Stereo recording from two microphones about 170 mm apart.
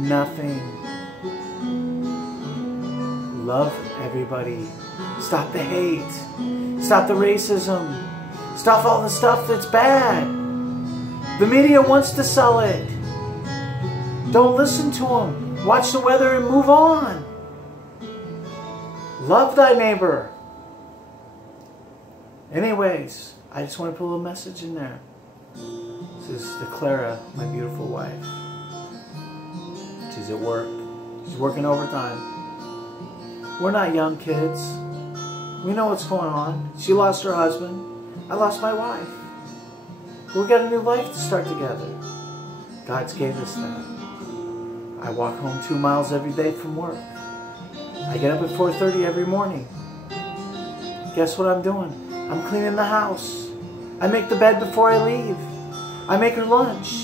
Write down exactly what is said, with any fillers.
Nothing. Love everybody. Stop the hate. Stop the racism. Stop all the stuff that's bad. The media wants to sell it. Don't listen to them. Watch the weather and move on. Love thy neighbor. Anyways, I just want to put a little message in there. This is to Clara, my beautiful wife. She's at work. She's working overtime. We're not young kids. We know what's going on. She lost her husband. I lost my wife. We got a new life to start together. God's gave us that. I walk home two miles every day from work. I get up at four thirty every morning. Guess what I'm doing? I'm cleaning the house. I make the bed before I leave. I make her lunch.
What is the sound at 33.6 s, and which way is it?
Speech, 15° left (ahead or behind).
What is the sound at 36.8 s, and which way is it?
Speech, 15° left (ahead or behind).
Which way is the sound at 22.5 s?
15° left (ahead or behind).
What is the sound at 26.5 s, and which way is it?
Speech, 15° left (ahead or behind).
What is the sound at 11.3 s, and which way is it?
Speech, 10° left (ahead or behind).